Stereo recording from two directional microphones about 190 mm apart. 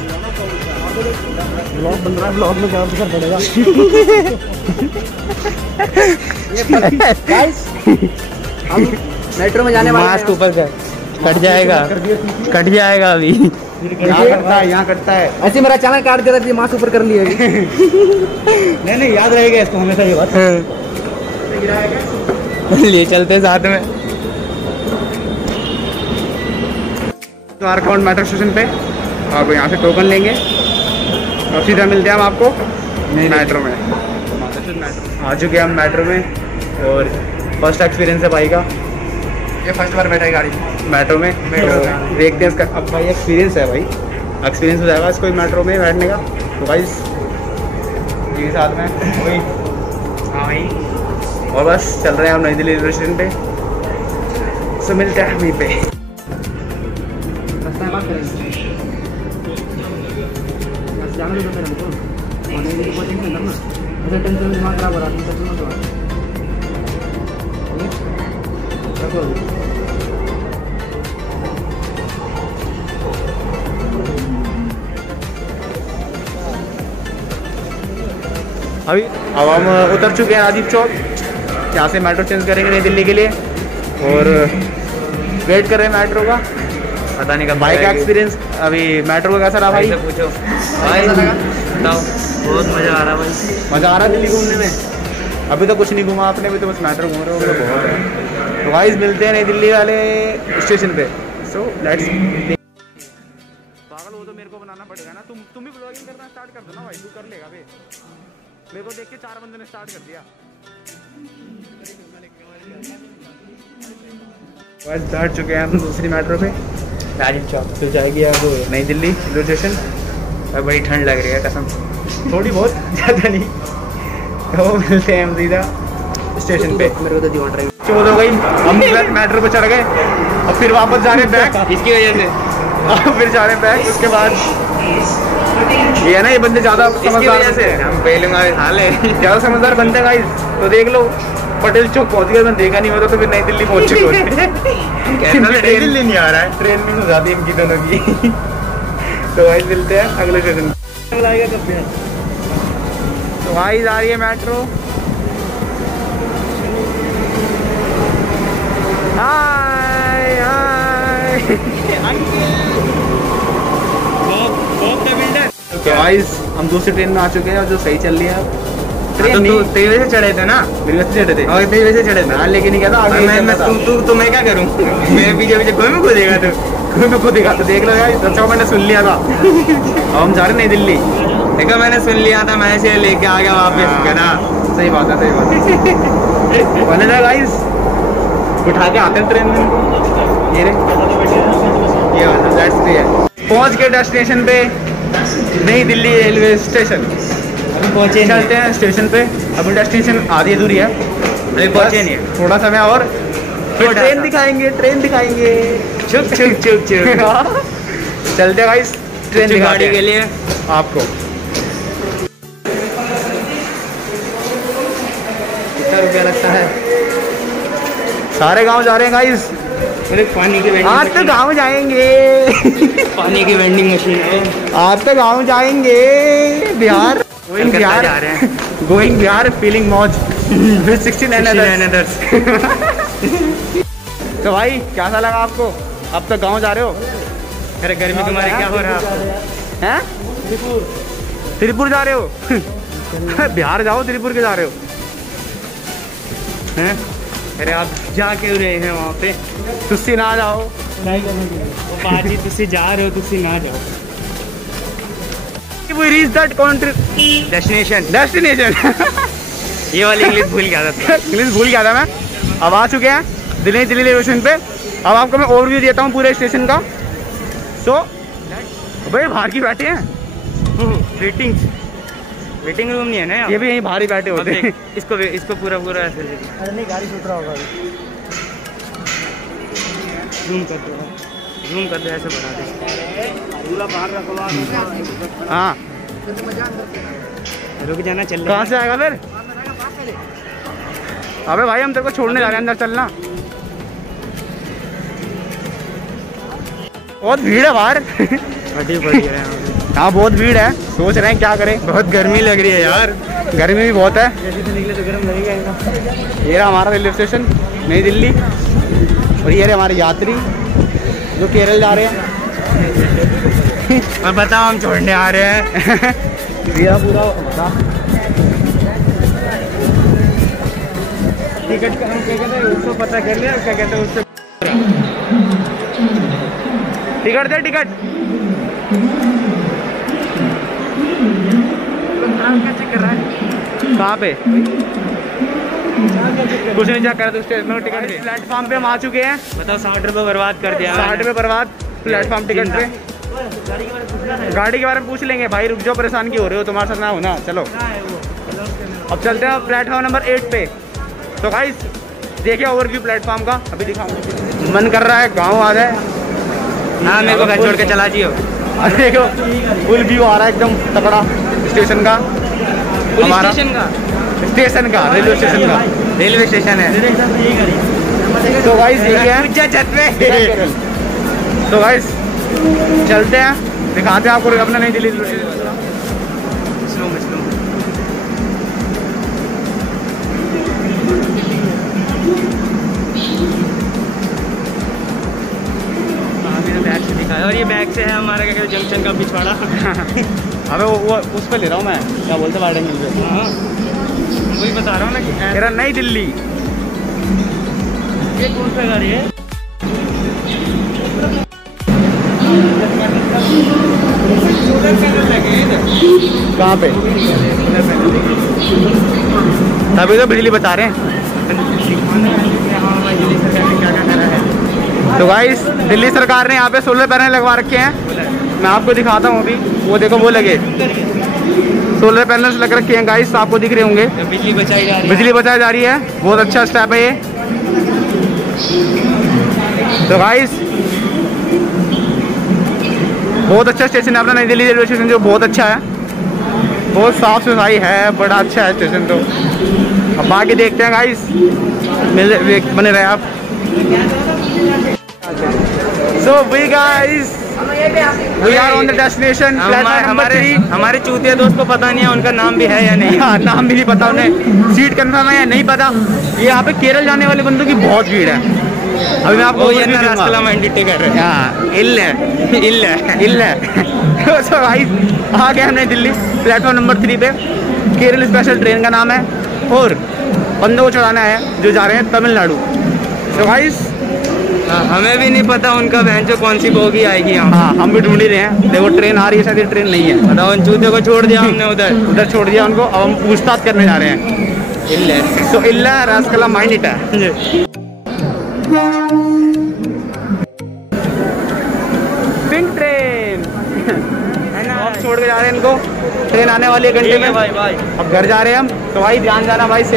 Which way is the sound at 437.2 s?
Centre (ahead or behind).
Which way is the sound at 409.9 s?
5° right (ahead or behind).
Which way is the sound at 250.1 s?
5° right (ahead or behind).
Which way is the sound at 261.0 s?
10° right (ahead or behind).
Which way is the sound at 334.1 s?
5° left (ahead or behind).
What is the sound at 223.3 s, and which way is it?
Speech, 30° left (ahead or behind).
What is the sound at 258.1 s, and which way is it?
Speech, 5° right (ahead or behind).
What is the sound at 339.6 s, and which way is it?
Speech, 30° right (ahead or behind).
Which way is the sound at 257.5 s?
15° left (ahead or behind).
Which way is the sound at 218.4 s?
5° left (ahead or behind).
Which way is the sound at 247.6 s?
15° left (ahead or behind).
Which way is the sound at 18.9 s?
50° left (ahead or behind).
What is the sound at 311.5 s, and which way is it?
Speech, 30° right (ahead or behind).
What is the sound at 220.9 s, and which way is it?
A woman's voice, 10° left (ahead or behind).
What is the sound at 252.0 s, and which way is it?
Speech, 40° left (ahead or behind).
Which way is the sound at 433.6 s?
Centre (ahead or behind).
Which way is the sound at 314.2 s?
5° right (ahead or behind).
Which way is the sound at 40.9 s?
15° left (ahead or behind).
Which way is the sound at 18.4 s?
30° left (ahead or behind).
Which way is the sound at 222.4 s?
Centre (ahead or behind).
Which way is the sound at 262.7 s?
10° left (ahead or behind).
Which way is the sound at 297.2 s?
Centre (ahead or behind).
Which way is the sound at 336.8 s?
5° left (ahead or behind).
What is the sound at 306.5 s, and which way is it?
Speech, 10° right (ahead or behind).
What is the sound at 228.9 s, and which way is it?
Speech, 5° right (ahead or behind).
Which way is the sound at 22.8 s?
25° left (ahead or behind).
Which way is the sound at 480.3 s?
15° left (ahead or behind).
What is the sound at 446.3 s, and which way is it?
Speech, 5° right (ahead or behind).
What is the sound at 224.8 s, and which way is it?
Speech, 20° left (ahead or behind).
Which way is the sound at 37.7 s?
20° left (ahead or behind).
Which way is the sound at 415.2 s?
Centre (ahead or behind).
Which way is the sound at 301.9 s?
20° left (ahead or behind).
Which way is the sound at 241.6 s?
5° right (ahead or behind).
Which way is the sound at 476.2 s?
15° left (ahead or behind).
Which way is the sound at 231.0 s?
10° right (ahead or behind).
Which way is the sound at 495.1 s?
15° right (ahead or behind).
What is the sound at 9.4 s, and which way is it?
Speech, 5° left (ahead or behind).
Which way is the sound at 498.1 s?
15° right (ahead or behind).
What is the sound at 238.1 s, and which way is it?
Speech, 20° left (ahead or behind).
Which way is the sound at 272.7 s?
15° left (ahead or behind).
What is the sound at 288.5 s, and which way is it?
Speech, 5° right (ahead or behind).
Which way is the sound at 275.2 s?
20° left (ahead or behind).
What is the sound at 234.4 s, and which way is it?
Speech, centre (ahead or behind).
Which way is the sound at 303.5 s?
Centre (ahead or behind).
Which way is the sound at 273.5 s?
5° left (ahead or behind).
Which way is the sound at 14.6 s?
60° left (ahead or behind).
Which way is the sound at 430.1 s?
10° left (ahead or behind).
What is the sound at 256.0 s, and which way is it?
Speech, 5° right (ahead or behind).